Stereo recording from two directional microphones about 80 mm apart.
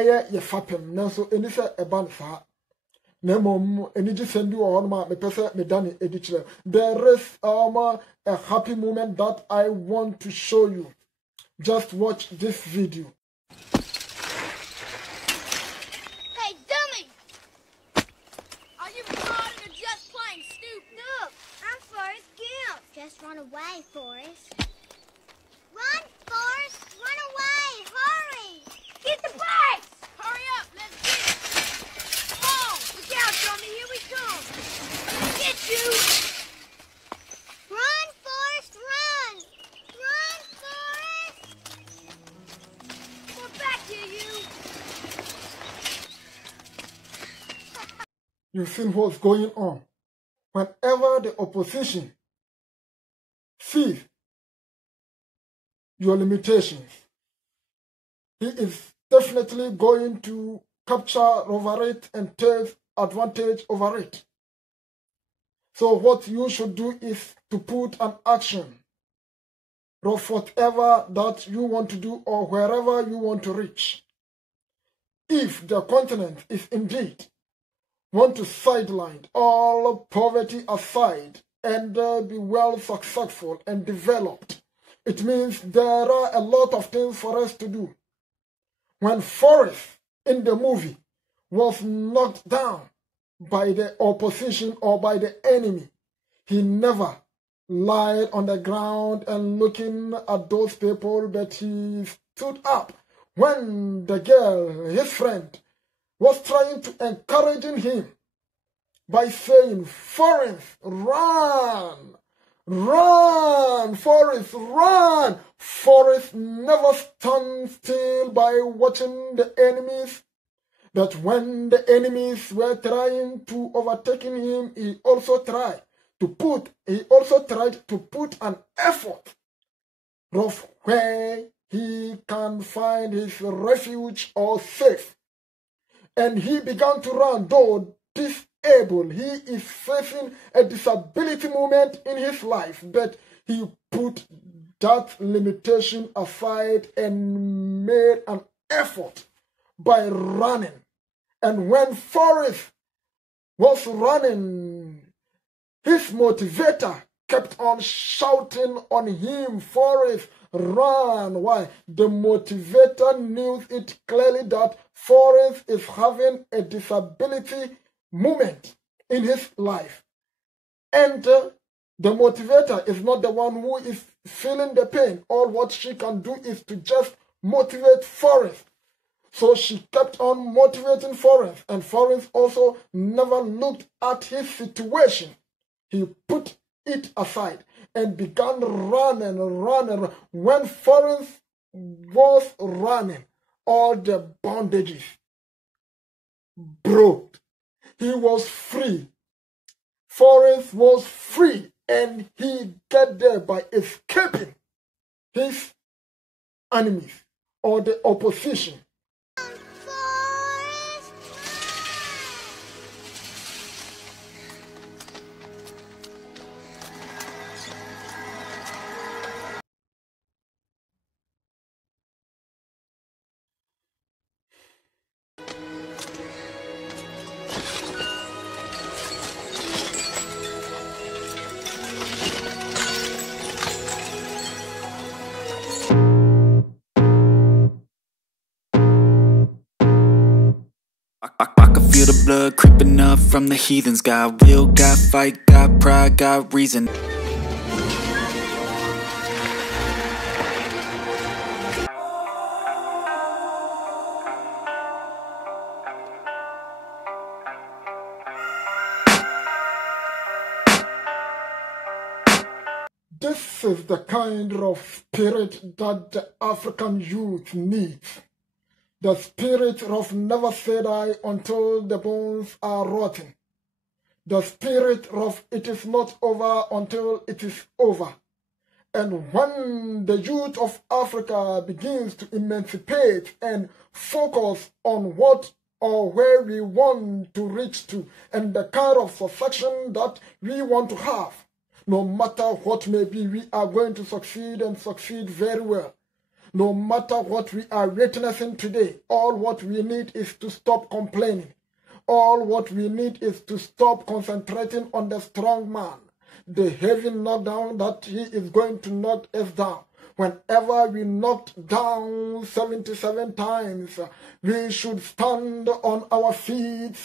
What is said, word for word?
ye ye fapem nanso eni se eba nsa na mom eni ji sendi o ma me pese me dani edi kire. There is um a happy moment that I want to show you. Just watch this video. Hey dummy, are you retarded or just plain stupid? Look, I'm Forrest Gump. Just run away, Forrest. Run, Forrest! Run away! Hurry! Get the bikes! Hurry up! Let's get it! Come on! Look out, dummy! Here we come! Get you! Run, Forrest! Run! Run, Forrest! We're back here, you! You see what's going on. Whenever the opposition sees your limitations, he is definitely going to capture over it and take advantage over it. So what you should do is to put an action of whatever that you want to do or wherever you want to reach. If the continent is indeed want to sideline all poverty aside and uh, be well successful and developed, it means there are a lot of things for us to do. When Forrest in the movie was knocked down by the opposition or by the enemy, he never lied on the ground and looking at those people, but he stood up. When the girl, his friend, was trying to encourage him by saying, Forrest, run! Run, Forrest, run! Forrest never stands still by watching the enemies. But when the enemies were trying to overtake him, he also tried to put, he also tried to put an effort of where he can find his refuge or safe. And he began to run, though this able, he is facing a disability moment in his life, but he put that limitation aside and made an effort by running. And when Forrest was running, his motivator kept on shouting on him, Forrest, run. Why? The motivator knew it clearly that Forrest is having a disability moment in his life. And uh, the motivator is not the one who is feeling the pain. All what she can do is to just motivate Forrest. So she kept on motivating Forrest, and Forrest also never looked at his situation. He put it aside and began running and running. When Forrest was running, all the bondages broke. He was free. Forrest was free, and he got there by escaping his enemies or the opposition. Feel the blood creeping up from the heathens. Got will, got fight, got pride, got reason. This is the kind of spirit that the African youth needs. The spirit of never say die until the bones are rotten. The spirit of it is not over until it is over. And when the youth of Africa begins to emancipate and focus on what or where we want to reach to and the kind of perfection that we want to have, no matter what may be, we are going to succeed and succeed very well. No matter what we are witnessing today, all what we need is to stop complaining. All what we need is to stop concentrating on the strong man, the heavy knockdown that he is going to knock us down. Whenever we knocked down seventy-seven times, we should stand on our feet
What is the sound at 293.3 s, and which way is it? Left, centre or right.
Speech, centre.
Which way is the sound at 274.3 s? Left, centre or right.
Left.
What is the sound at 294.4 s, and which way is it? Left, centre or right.
Speech, left.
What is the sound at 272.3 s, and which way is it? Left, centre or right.
Speech, centre.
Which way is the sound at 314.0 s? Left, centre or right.
Left.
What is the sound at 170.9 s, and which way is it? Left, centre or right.
Speech, left.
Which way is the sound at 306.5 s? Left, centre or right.
Centre.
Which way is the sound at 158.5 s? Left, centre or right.
Left.